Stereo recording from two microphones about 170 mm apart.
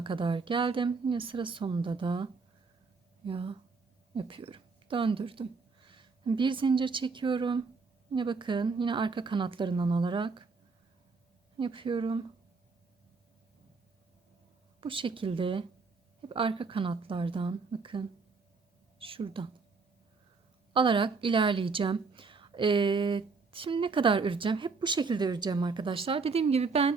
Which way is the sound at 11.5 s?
30° right (ahead or behind).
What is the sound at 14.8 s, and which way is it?
Speech, 30° right (ahead or behind).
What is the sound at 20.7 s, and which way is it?
A woman's voice, 30° right (ahead or behind).